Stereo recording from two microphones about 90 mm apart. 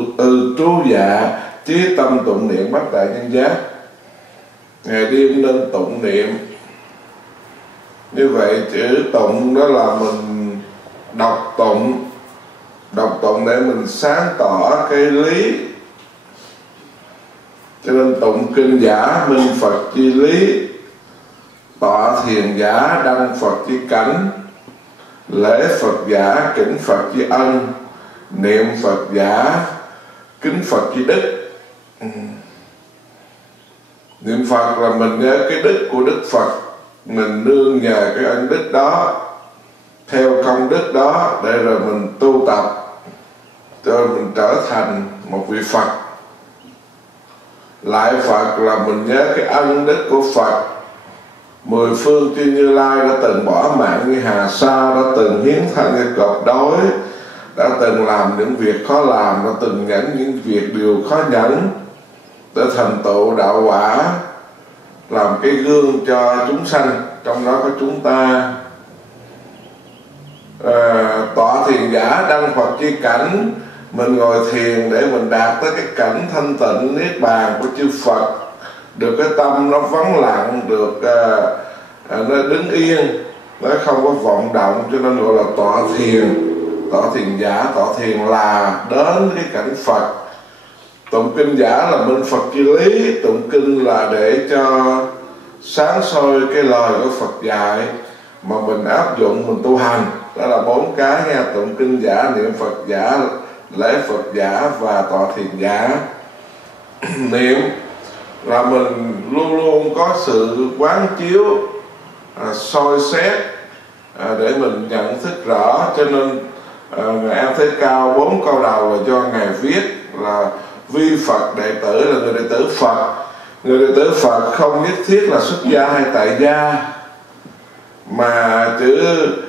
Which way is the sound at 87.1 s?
15° left (ahead or behind).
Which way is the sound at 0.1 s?
15° left (ahead or behind).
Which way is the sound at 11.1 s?
15° left (ahead or behind).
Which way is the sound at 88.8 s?
15° left (ahead or behind).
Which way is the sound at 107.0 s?
15° left (ahead or behind).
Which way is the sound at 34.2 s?
15° left (ahead or behind).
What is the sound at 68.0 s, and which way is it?
A man's voice, 15° left (ahead or behind).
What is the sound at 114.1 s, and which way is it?
A man's voice, 15° left (ahead or behind).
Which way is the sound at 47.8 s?
15° left (ahead or behind).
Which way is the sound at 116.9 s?
15° left (ahead or behind).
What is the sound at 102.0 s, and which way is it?
Speech, 10° left (ahead or behind).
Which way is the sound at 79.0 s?
15° left (ahead or behind).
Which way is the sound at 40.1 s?
15° left (ahead or behind).